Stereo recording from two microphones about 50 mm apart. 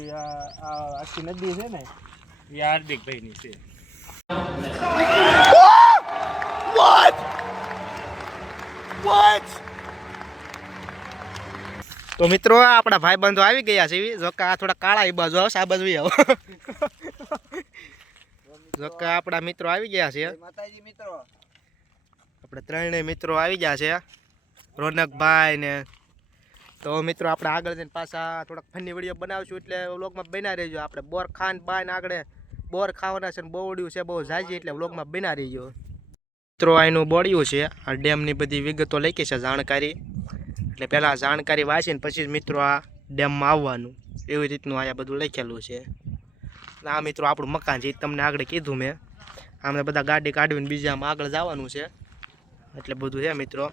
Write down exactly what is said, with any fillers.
આખી નદી છે ને એ હાર્દિકભાઈ ની છે. What? What? તો મિત્રો આપણા ભાઈબંધો આવી ગયા છે. જો કે આ થોડા કાળા એ બાજુ આવશે, આ બાજુ આવો. જો કે આપણા મિત્રો આવી ગયા છે. માતાજી મિત્રો આપણે ત્રણેય મિત્રો આવી ગયા છે, રોનકભાઈ ને. તો મિત્રો આપણે આગળ જઈને પાછા થોડાક ફની વિડીયો બનાવશું, એટલે વ્લોગમાં બના રહેજો. આપણે બોર ખાન બાય ને આગળ બોર ખાવાના છે ને બોવડ્યું છે બહુ ઝાઝી, એટલે વ્લોગમાં બના રહેજો. મિત્રો અહીંનું બોડિયું છે, આ ડેમની બધી વિગતો લખી છે જાણકારી, એટલે પહેલાં જાણકારી વાંચીને પછી મિત્રો આ ડેમમાં આવવાનું, એવી રીતનું અહીંયા બધું લખેલું છે. આ મિત્રો આપણું મકાન છે, તમને આગળ કીધું મેં. આમને બધા ગાડી કાઢવીને બીજામાં આગળ જવાનું છે, એટલે બધું છે મિત્રો.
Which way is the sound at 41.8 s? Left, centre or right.
Left.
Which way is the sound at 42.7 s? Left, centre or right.
Centre.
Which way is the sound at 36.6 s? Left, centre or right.
Centre.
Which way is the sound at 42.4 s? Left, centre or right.
Left.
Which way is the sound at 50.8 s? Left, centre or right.
Centre.